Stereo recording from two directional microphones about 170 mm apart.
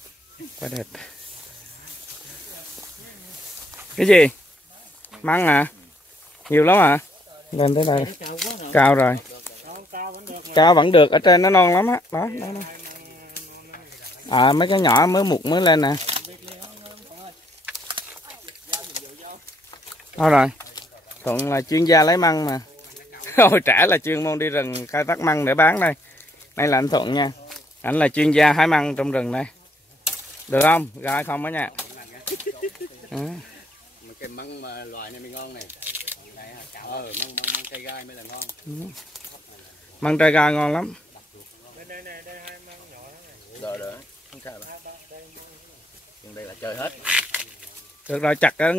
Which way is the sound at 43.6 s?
15° left (ahead or behind).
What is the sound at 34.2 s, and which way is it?
Speech, 70° left (ahead or behind).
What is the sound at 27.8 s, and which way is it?
Speech, 10° left (ahead or behind).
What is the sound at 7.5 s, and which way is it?
Speech, 35° left (ahead or behind).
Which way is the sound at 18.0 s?
30° right (ahead or behind).